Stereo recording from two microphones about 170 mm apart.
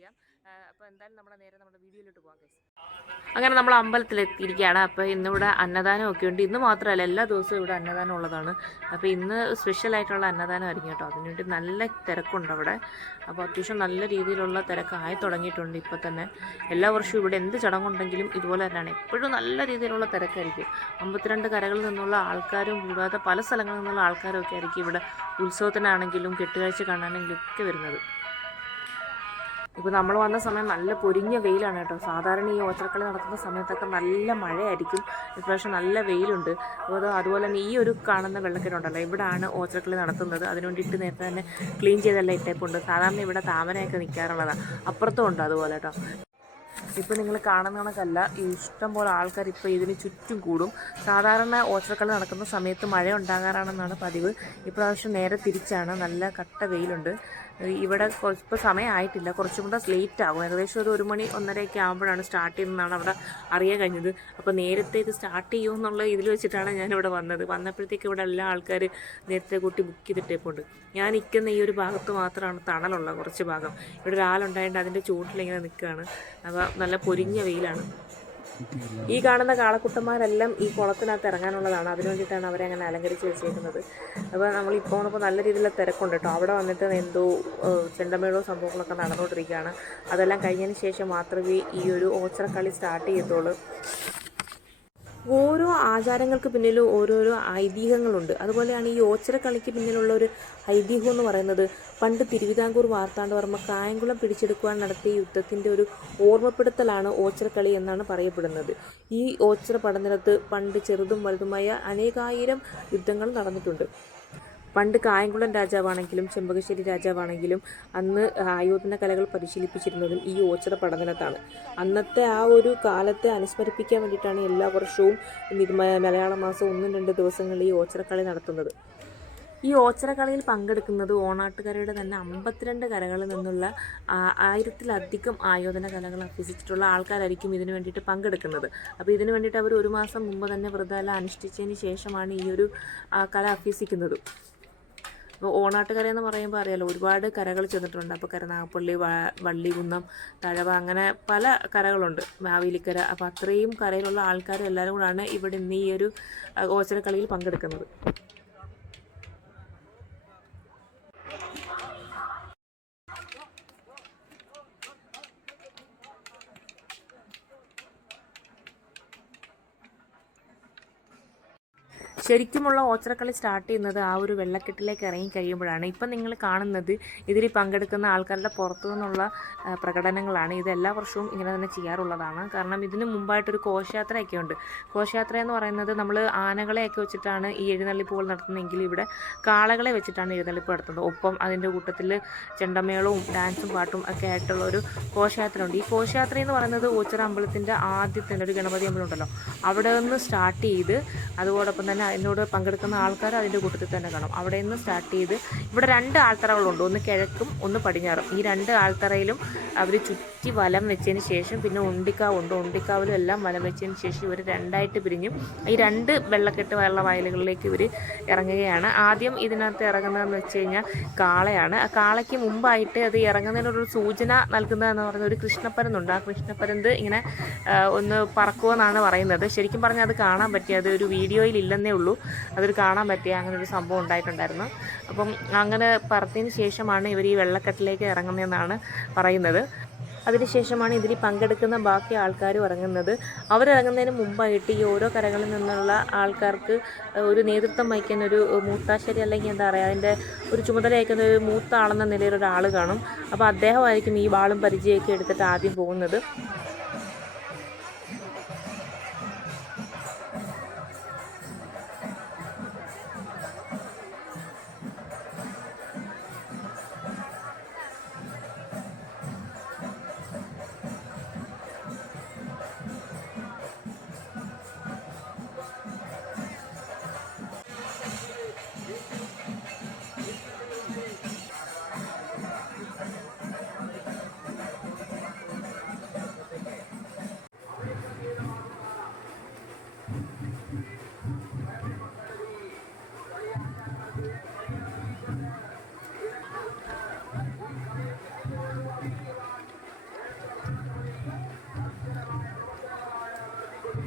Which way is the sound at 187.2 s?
10° left (ahead or behind).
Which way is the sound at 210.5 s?
20° left (ahead or behind).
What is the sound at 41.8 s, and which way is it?
Speech, 10° left (ahead or behind).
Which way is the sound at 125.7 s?
20° left (ahead or behind).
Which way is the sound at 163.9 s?
70° left (ahead or behind).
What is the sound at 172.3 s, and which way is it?
A woman's voice, 15° left (ahead or behind).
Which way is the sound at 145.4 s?
35° left (ahead or behind).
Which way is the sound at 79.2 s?
5° left (ahead or behind).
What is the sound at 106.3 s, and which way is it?
Speech, 20° left (ahead or behind).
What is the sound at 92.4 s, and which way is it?
A woman's voice, 5° left (ahead or behind).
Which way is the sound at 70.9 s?
5° left (ahead or behind).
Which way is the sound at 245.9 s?
Centre (ahead or behind).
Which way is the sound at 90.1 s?
5° left (ahead or behind).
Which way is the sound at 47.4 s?
15° left (ahead or behind).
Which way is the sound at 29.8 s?
10° left (ahead or behind).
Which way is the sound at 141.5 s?
35° left (ahead or behind).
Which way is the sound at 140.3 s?
30° left (ahead or behind).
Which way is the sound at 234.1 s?
10° left (ahead or behind).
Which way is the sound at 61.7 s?
5° left (ahead or behind).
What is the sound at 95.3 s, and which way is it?
A woman's voice, 15° left (ahead or behind).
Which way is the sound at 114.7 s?
10° left (ahead or behind).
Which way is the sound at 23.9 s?
Centre (ahead or behind).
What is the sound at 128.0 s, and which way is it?
A woman's voice, 10° left (ahead or behind).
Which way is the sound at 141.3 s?
10° left (ahead or behind).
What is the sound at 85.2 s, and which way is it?
A woman's voice, 5° left (ahead or behind).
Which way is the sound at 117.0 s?
15° left (ahead or behind).